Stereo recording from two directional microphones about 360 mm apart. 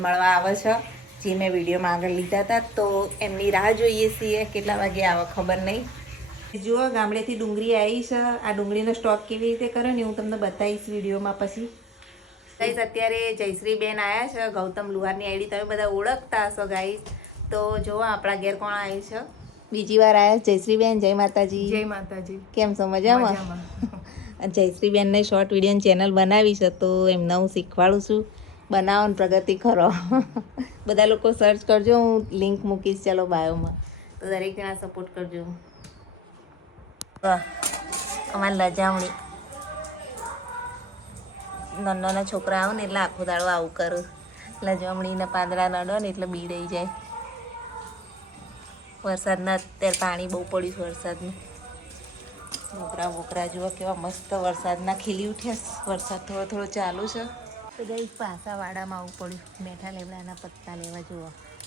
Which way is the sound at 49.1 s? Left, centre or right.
Centre.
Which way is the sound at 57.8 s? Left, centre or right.
Centre.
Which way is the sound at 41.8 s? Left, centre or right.
Centre.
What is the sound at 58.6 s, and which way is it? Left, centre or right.
A woman's voice, centre.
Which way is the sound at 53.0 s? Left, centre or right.
Centre.